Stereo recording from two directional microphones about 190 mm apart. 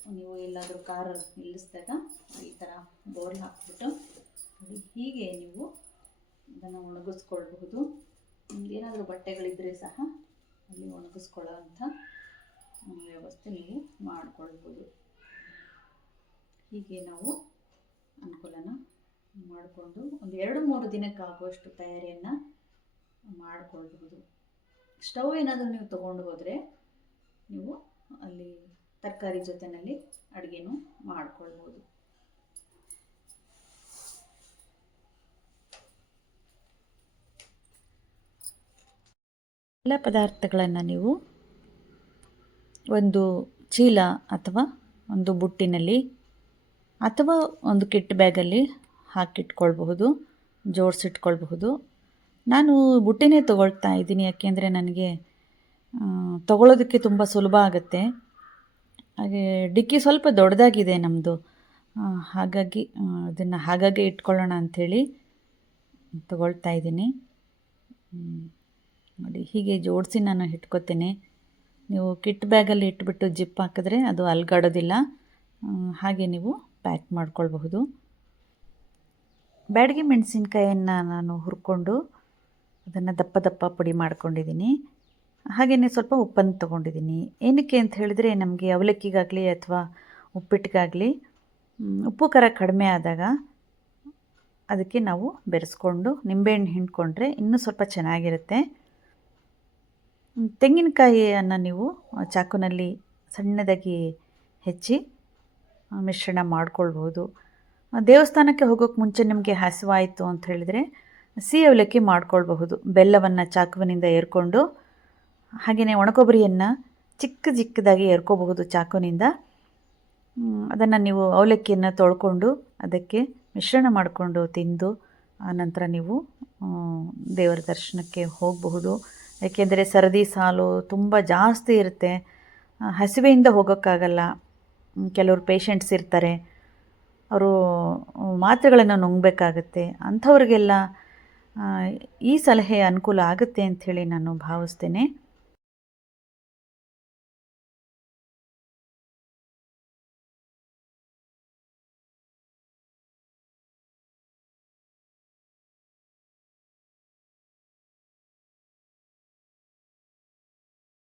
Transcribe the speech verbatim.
ನೀವು ಎಲ್ಲಾದರೂ ಕಾರ್ ನಿಲ್ಲಿಸಿದಾಗ ಈ ಥರ ಬೋರ್ಡ್ ಹಾಕ್ಬಿಟ್ಟು ನೋಡಿ ಹೀಗೆ ನೀವು ಇದನ್ನು ಒಣಗಿಸ್ಕೊಳ್ಬಹುದು. ಏನಾದರೂ ಬಟ್ಟೆಗಳಿದ್ದರೆ ಸಹ ಅಲ್ಲಿ ಒಣಗಿಸ್ಕೊಳ್ಳೋ ಅಂಥ ವ್ಯವಸ್ಥೆ ನೀವು ಮಾಡಿಕೊಳ್ಬೋದು. ಹೀಗೆ ನಾವು ಅನುಕೂಲನ ಮಾಡಿಕೊಂಡು ಒಂದು ಎರಡು ಮೂರು ದಿನಕ್ಕಾಗುವಷ್ಟು ತಯಾರಿಯನ್ನು ಮಾಡಿಕೊಳ್ಬಹುದು. ಸ್ಟವ್ ಏನಾದರೂ ನೀವು ತೊಗೊಂಡು ಹೋದರೆ ನೀವು ಅಲ್ಲಿ ತರಕಾರಿ ಜೊತೆಯಲ್ಲಿ ಅಡುಗೆನೂ ಮಾಡ್ಕೊಳ್ಬೋದು. ಎಲ್ಲ ಪದಾರ್ಥಗಳನ್ನು ನೀವು ಒಂದು ಚೀಲ ಅಥವಾ ಒಂದು ಬುಟ್ಟಿನಲ್ಲಿ ಅಥವಾ ಒಂದು ಕಿಟ್ ಬ್ಯಾಗಲ್ಲಿ ಹಾಕಿಟ್ಕೊಳ್ಬಹುದು, ಜೋಡಿಸಿಟ್ಕೊಳ್ಬಹುದು. ನಾನು ಬುಟ್ಟಿನೇ ತೊಗೊಳ್ತಾ ಇದ್ದೀನಿ, ಯಾಕೆಂದರೆ ನನಗೆ ತೊಗೊಳ್ಳೋದಕ್ಕೆ ತುಂಬ ಸುಲಭ ಆಗುತ್ತೆ. ಹಾಗೆ ಡಿಕ್ಕಿ ಸ್ವಲ್ಪ ದೊಡ್ಡದಾಗಿದೆ ನಮ್ಮದು, ಹಾಗಾಗಿ ಅದನ್ನು ಹಾಗಾಗಿ ಇಟ್ಕೊಳ್ಳೋಣ ಅಂಥೇಳಿ ತೊಗೊಳ್ತಾ ಇದ್ದೀನಿ. ನೋಡಿ ಹೀಗೆ ಜೋಡಿಸಿ ನಾನು ಇಟ್ಕೋತೇನೆ. ನೀವು ಕಿಟ್ ಬ್ಯಾಗಲ್ಲಿ ಇಟ್ಬಿಟ್ಟು ಜಿಪ್ ಹಾಕಿದ್ರೆ ಅದು ಅಲ್ಗಾಡೋದಿಲ್ಲ. ಹಾಗೆ ನೀವು ಪ್ಯಾಕ್ ಮಾಡ್ಕೊಳ್ಬಹುದು. ಬ್ಯಾಡಗಿ ಮೆಣಸಿನ್ಕಾಯನ್ನು ನಾನು ಹುರ್ಕೊಂಡು ಅದನ್ನು ದಪ್ಪ ದಪ್ಪ ಪುಡಿ ಮಾಡ್ಕೊಂಡಿದ್ದೀನಿ. ಹಾಗೆಯೇ ಸ್ವಲ್ಪ ಉಪ್ಪನ್ನು ತೊಗೊಂಡಿದ್ದೀನಿ. ಏನಕ್ಕೆ ಅಂತ ಹೇಳಿದರೆ ನಮಗೆ ಅವಲಕ್ಕಿಗಾಗಲಿ ಅಥವಾ ಉಪ್ಪಿಟ್ಟಿಗಾಗಲಿ ಉಪ್ಪು ಖಾರ ಕಡಿಮೆ ಆದಾಗ ಅದಕ್ಕೆ ನಾವು ಬೆರೆಸ್ಕೊಂಡು ನಿಂಬೆಹಣ್ಣು ಹಿಂಡ್ಕೊಂಡ್ರೆ ಇನ್ನೂ ಸ್ವಲ್ಪ ಚೆನ್ನಾಗಿರುತ್ತೆ. ತೆಂಗಿನಕಾಯಿಯನ್ನು ನೀವು ಚಾಕುನಲ್ಲಿ ಸಣ್ಣದಾಗಿ ಹೆಚ್ಚಿ ಮಿಶ್ರಣ ಮಾಡ್ಕೊಳ್ಬೋದು. ದೇವಸ್ಥಾನಕ್ಕೆ ಹೋಗೋಕ್ಕೆ ಮುಂಚೆ ನಿಮಗೆ ಹಸಿವಾಯಿತು ಅಂತ ಹೇಳಿದರೆ ಸಿಹಿ ಅವಲಕ್ಕಿ ಮಾಡ್ಕೊಳ್ಬಹುದು. ಬೆಲ್ಲವನ್ನು ಚಾಕುವಿನಿಂದ ಏರ್ಕೊಂಡು ಹಾಗೆಯೇ ಒಣಕೊಬ್ಬರಿಯನ್ನು ಚಿಕ್ಕ ಚಿಕ್ಕದಾಗಿ ಏರ್ಕೋಬಹುದು ಚಾಕುವಿನಿಂದ. ಅದನ್ನು ನೀವು ಅವಲಕ್ಕಿಯನ್ನು ತೊಳ್ಕೊಂಡು ಅದಕ್ಕೆ ಮಿಶ್ರಣ ಮಾಡಿಕೊಂಡು ತಿಂದು ಆನಂತರ ನೀವು ದೇವರ ದರ್ಶನಕ್ಕೆ ಹೋಗಬಹುದು. ಏಕೆಂದರೆ ಸರದಿ ಸಾಲು ತುಂಬ ಜಾಸ್ತಿ ಇರುತ್ತೆ, ಹಸಿವೆಯಿಂದ ಹೋಗೋಕ್ಕಾಗಲ್ಲ. ಕೆಲವರು ಪೇಷಂಟ್ಸ್ ಇರ್ತಾರೆ, ಅವರು ಮಾತ್ರೆಗಳನ್ನು ನುಂಗಬೇಕಾಗತ್ತೆ. ಅಂಥವ್ರಿಗೆಲ್ಲ ಈ ಸಲಹೆ ಅನುಕೂಲ ಆಗುತ್ತೆ ಅಂಥೇಳಿ ನಾನು ಭಾವಿಸ್ತೇನೆ.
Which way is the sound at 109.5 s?
Centre (ahead or behind).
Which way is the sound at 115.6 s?
Centre (ahead or behind).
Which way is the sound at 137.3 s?
5° right (ahead or behind).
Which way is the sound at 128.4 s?
25° right (ahead or behind).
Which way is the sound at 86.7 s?
Centre (ahead or behind).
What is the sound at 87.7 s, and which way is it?
A woman's voice, centre (ahead or behind).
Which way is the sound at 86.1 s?
10° right (ahead or behind).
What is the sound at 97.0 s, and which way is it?
A woman's voice, centre (ahead or behind).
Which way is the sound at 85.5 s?
Centre (ahead or behind).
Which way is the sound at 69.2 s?
15° right (ahead or behind).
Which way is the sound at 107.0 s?
15° right (ahead or behind).